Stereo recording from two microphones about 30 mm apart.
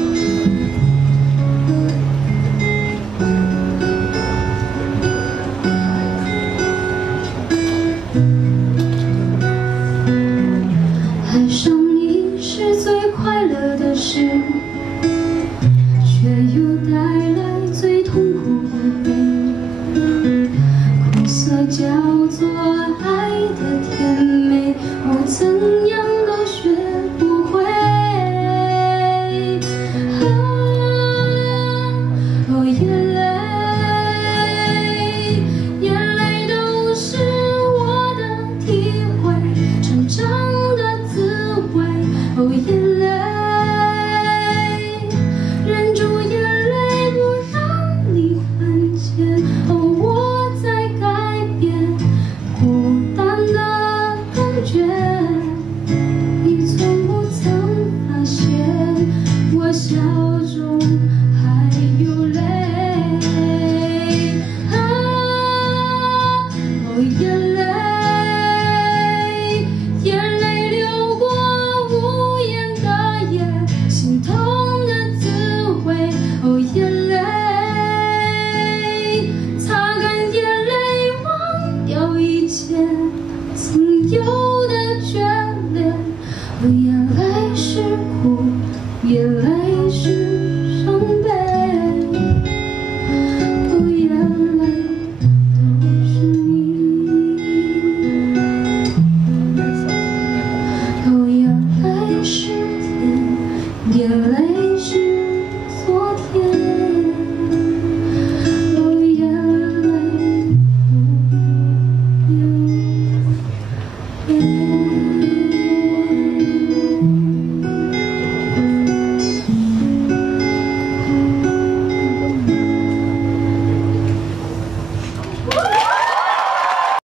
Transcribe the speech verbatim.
爱上你是最快乐的事，却又带来最痛苦的悲。苦涩叫做爱的甜美，我怎样都学不会。啊，哦，眼泪，眼泪都是我的体会，成长的滋味。哦，眼泪。 有的眷恋，眼泪是苦，眼泪是伤悲，哦，眼泪都是你，哦，眼泪是甜，眼泪是昨天。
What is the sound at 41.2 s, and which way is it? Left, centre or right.
Music, centre.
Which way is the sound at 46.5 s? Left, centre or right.
Centre.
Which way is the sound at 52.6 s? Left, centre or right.
Right.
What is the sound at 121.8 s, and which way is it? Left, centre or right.
Music, right.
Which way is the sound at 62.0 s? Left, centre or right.
Right.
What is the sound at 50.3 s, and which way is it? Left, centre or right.
Child singing, centre.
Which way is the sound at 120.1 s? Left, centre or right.
Centre.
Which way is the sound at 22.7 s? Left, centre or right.
Centre.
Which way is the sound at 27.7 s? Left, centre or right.
Right.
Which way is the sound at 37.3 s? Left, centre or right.
Right.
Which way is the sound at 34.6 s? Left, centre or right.
Right.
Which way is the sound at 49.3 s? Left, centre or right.
Right.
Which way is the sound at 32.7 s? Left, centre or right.
Right.